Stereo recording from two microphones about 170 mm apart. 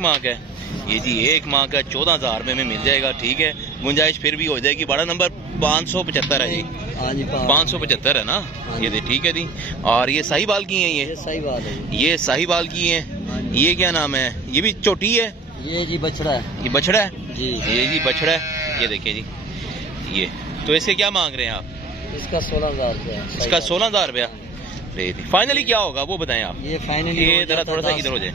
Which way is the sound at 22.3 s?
55° left (ahead or behind).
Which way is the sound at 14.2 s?
15° left (ahead or behind).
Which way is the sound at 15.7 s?
30° left (ahead or behind).